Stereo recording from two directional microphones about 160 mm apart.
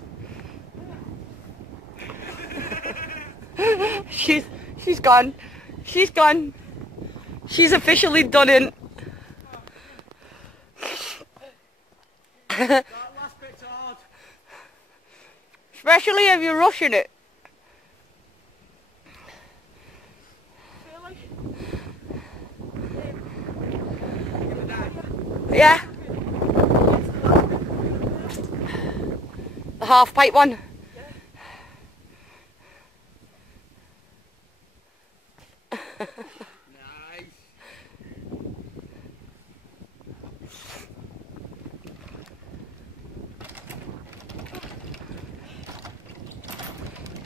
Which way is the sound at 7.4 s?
25° left (ahead or behind).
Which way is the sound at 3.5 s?
15° right (ahead or behind).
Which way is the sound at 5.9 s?
10° left (ahead or behind).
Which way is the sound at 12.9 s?
90° left.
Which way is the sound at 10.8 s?
5° right (ahead or behind).